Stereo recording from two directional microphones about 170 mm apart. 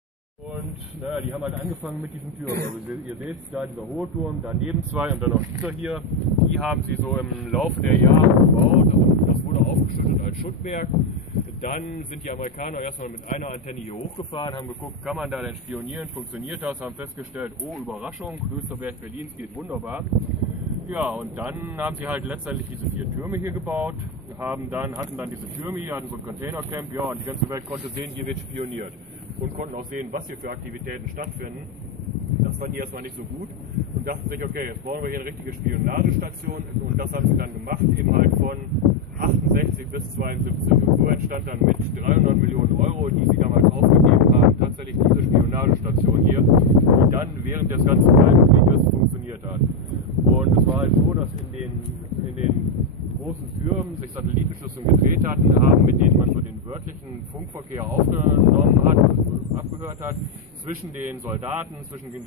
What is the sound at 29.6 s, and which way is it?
Speech, 50° right (ahead or behind).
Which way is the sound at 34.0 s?
55° right (ahead or behind).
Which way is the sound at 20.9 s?
Centre (ahead or behind).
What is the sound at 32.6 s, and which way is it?
Speech, 55° right (ahead or behind).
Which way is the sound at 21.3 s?
10° right (ahead or behind).